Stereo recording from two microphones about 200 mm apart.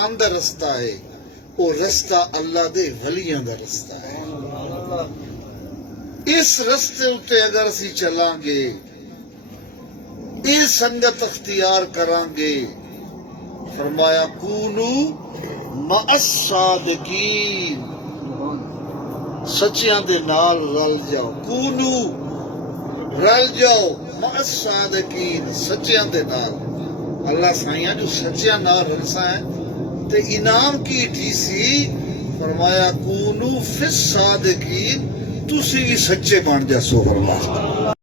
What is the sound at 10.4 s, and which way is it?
A man's voice, 55° left (ahead or behind).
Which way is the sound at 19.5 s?
25° left (ahead or behind).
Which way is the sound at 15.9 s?
45° left (ahead or behind).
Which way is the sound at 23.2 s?
55° left (ahead or behind).